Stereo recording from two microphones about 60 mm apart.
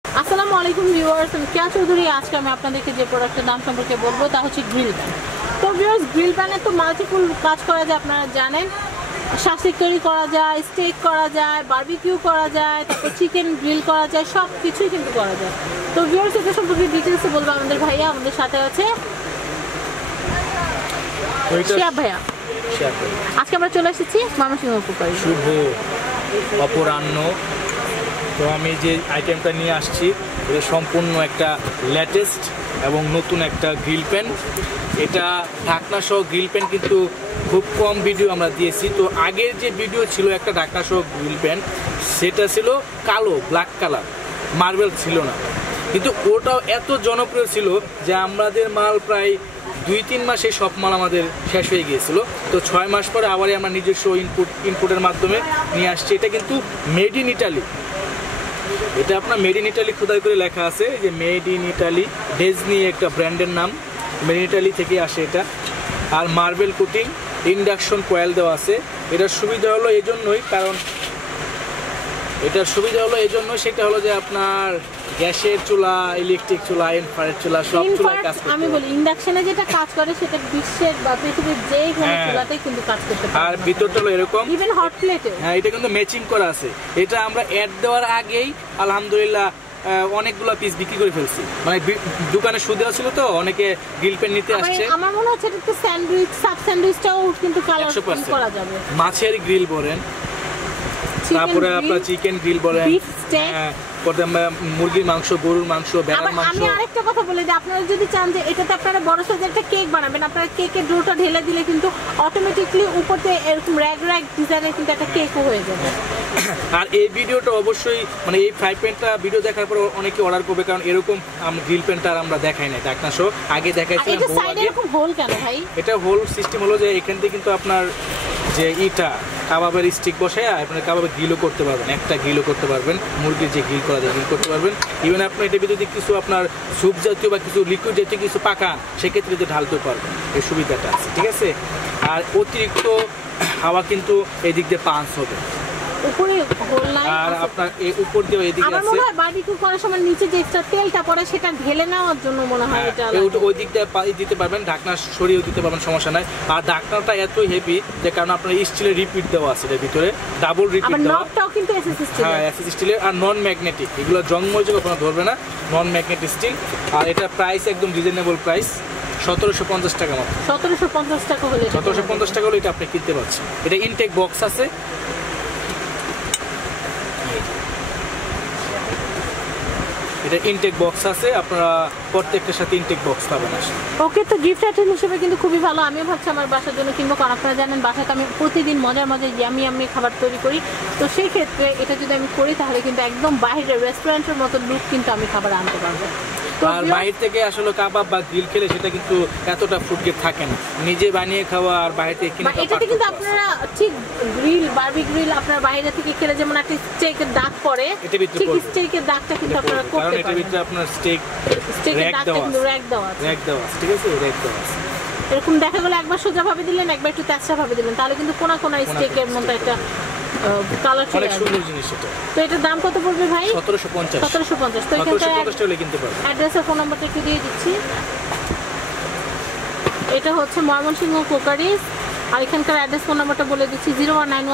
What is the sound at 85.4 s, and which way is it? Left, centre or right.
Speech, right.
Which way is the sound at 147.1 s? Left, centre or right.
Centre.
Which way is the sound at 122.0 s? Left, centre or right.
Centre.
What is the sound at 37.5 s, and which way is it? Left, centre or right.
Speech, right.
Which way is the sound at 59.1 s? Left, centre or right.
Right.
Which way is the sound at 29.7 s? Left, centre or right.
Right.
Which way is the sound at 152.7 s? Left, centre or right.
Right.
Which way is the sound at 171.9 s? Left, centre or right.
Right.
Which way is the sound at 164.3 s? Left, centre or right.
Centre.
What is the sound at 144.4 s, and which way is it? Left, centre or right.
Speech, right.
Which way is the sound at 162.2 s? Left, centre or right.
Centre.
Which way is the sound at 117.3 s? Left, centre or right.
Centre.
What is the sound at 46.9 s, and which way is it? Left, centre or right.
Speech, right.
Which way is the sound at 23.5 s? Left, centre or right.
Centre.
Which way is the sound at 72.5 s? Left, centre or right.
Centre.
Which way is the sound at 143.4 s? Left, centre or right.
Centre.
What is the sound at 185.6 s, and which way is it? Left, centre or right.
Speech, right.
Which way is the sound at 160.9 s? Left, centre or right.
Right.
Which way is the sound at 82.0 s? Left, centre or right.
Centre.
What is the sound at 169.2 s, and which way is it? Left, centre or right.
Speech, centre.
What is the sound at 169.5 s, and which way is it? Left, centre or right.
Speech, right.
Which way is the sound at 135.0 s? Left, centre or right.
Centre.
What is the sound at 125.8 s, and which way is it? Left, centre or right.
Speech, centre.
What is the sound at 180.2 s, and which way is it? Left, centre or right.
Speech, right.